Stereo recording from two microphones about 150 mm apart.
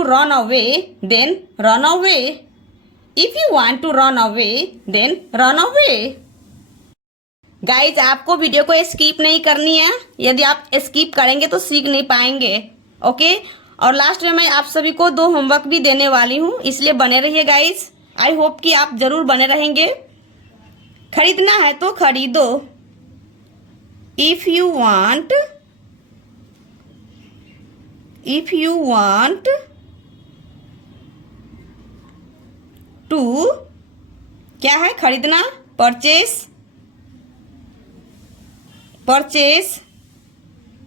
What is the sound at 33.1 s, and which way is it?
Speech, 50° right (ahead or behind).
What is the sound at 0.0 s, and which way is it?
A woman's voice, 35° right (ahead or behind).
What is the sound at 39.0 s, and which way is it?
Speech, 45° right (ahead or behind).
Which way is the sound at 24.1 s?
50° right (ahead or behind).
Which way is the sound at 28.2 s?
50° right (ahead or behind).